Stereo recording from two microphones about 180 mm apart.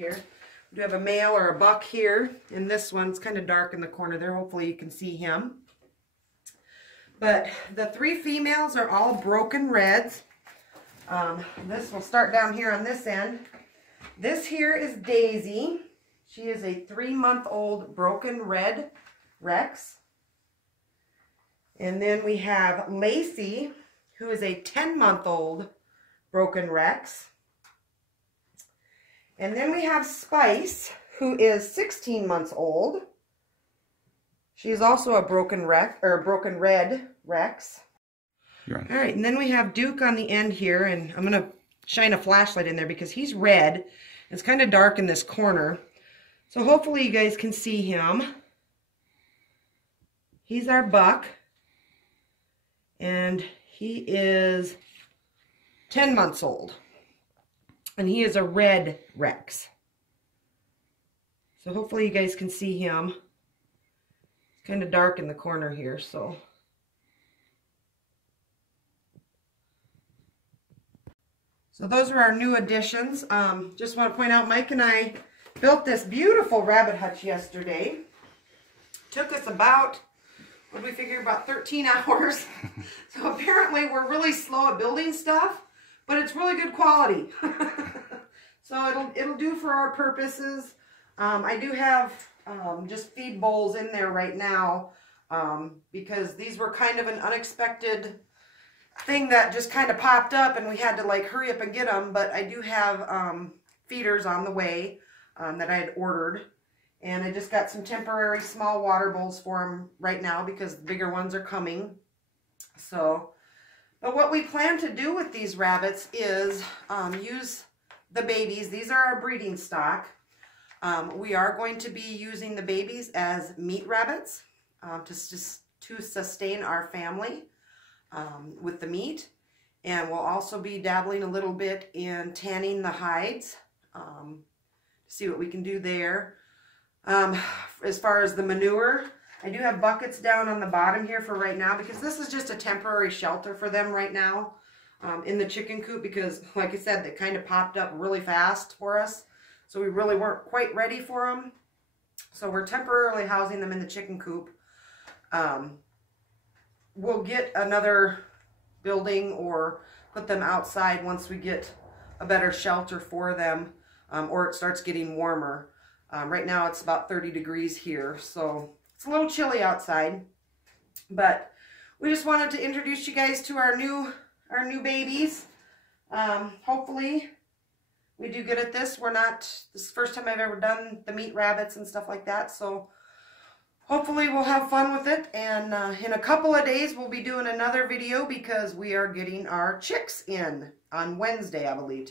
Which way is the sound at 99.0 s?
10° left (ahead or behind).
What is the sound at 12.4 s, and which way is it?
A woman's voice, centre (ahead or behind).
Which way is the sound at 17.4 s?
10° right (ahead or behind).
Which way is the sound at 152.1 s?
10° left (ahead or behind).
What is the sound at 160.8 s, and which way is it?
Speech, 10° left (ahead or behind).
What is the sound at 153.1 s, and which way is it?
Speech, 10° left (ahead or behind).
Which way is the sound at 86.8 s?
55° left (ahead or behind).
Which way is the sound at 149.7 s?
10° left (ahead or behind).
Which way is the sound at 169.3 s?
15° left (ahead or behind).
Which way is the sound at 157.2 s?
10° left (ahead or behind).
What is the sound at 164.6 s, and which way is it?
Speech, 15° left (ahead or behind).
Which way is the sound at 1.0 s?
55° left (ahead or behind).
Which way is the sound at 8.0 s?
75° left (ahead or behind).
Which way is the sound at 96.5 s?
35° left (ahead or behind).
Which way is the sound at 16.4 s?
25° right (ahead or behind).